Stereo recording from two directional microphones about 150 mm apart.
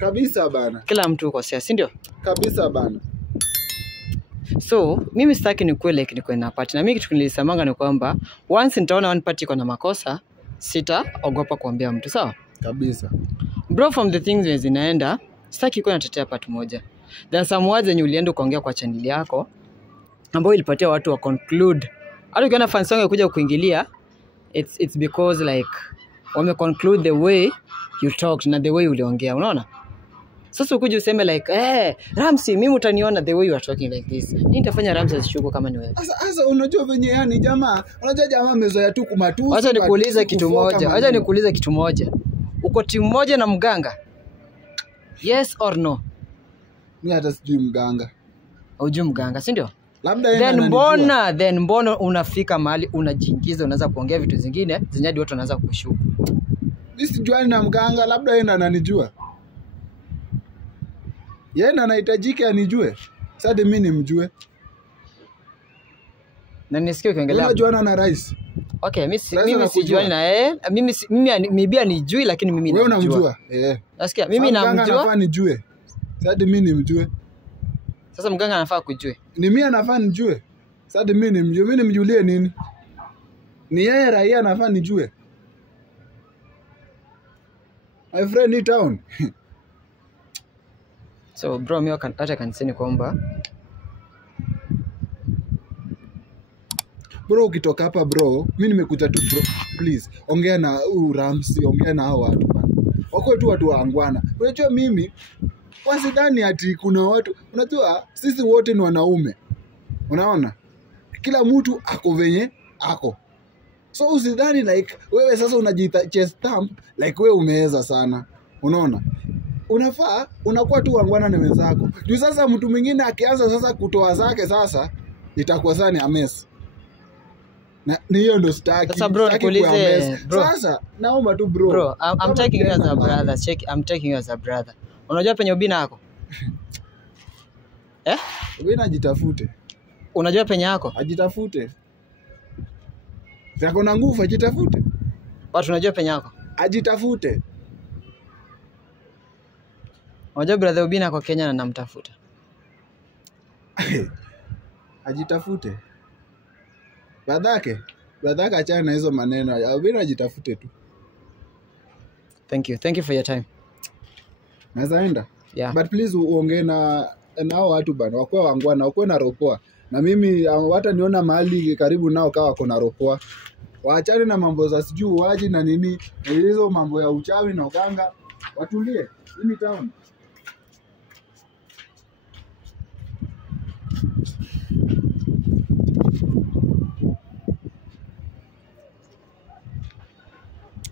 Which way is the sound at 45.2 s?
10° left (ahead or behind).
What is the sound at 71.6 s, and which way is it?
Speech, 10° right (ahead or behind).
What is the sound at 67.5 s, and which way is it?
Speech, 55° right (ahead or behind).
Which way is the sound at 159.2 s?
90° right.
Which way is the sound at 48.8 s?
5° left (ahead or behind).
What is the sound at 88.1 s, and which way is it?
A man's voice, 65° right (ahead or behind).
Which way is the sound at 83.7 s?
90° right.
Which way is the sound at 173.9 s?
90° right.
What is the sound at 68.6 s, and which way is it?
Speech, 10° right (ahead or behind).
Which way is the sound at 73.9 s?
5° right (ahead or behind).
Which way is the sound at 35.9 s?
90° right.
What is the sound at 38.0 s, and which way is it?
A man's voice, 90° right.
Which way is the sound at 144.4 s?
90° right.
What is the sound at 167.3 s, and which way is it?
Speech, 80° right.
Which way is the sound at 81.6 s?
90° right.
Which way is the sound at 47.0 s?
90° right.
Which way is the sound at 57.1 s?
90° right.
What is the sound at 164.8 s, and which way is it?
Speech, 90° right.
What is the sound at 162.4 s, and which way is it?
Speech, centre (ahead or behind).